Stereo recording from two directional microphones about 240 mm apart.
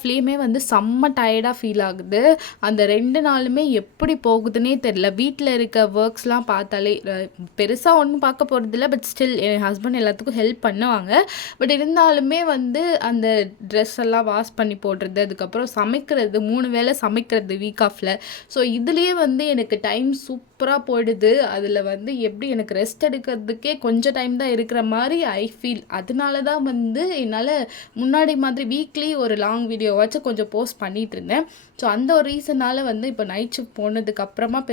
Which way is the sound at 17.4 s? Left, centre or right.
Left.